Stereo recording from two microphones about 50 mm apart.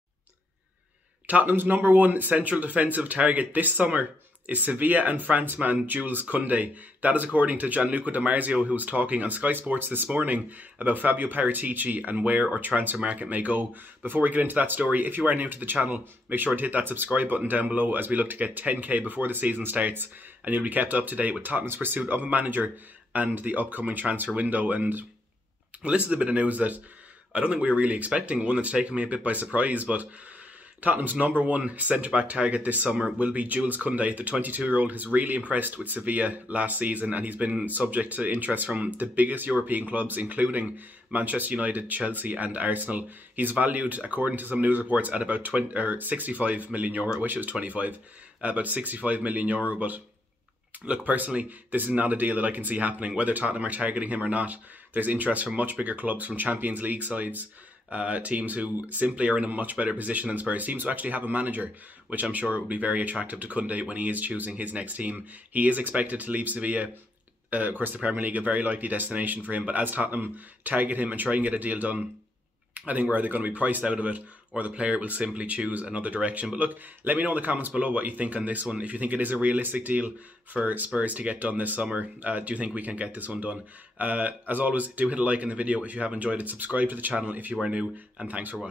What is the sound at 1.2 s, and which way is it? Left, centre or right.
Speech, right.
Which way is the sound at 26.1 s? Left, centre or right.
Right.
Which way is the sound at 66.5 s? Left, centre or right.
Right.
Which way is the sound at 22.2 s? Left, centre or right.
Right.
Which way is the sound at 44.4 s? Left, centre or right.
Right.